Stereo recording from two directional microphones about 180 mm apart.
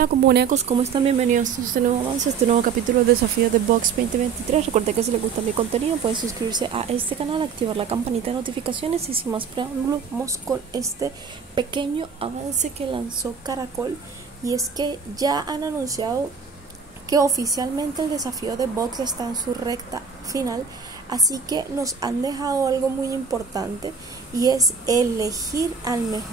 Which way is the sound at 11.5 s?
25° right (ahead or behind).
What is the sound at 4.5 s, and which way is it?
Speech, 35° right (ahead or behind).